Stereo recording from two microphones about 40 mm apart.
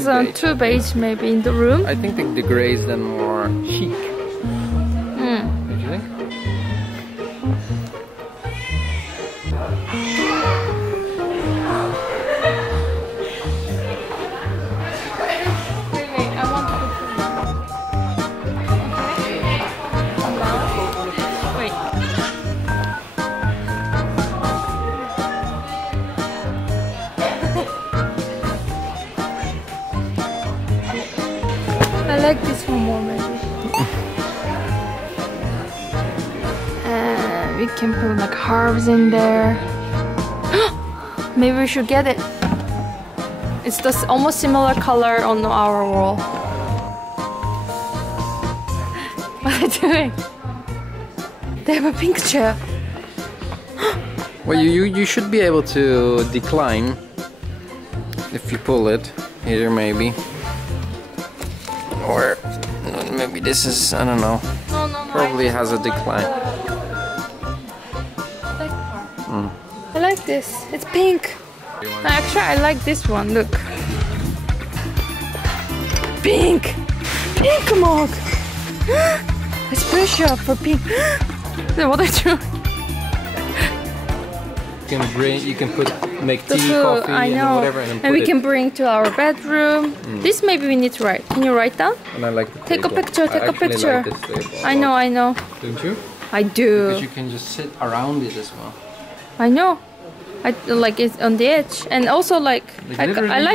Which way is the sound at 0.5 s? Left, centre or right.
Centre.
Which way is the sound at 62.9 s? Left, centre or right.
Centre.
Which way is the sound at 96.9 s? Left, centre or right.
Left.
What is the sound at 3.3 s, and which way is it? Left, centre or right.
Music, right.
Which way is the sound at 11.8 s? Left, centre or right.
Centre.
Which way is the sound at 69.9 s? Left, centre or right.
Centre.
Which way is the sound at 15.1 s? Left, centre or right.
Centre.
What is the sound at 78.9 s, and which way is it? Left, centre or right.
Speech, centre.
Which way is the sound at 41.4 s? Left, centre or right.
Centre.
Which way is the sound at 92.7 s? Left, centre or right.
Centre.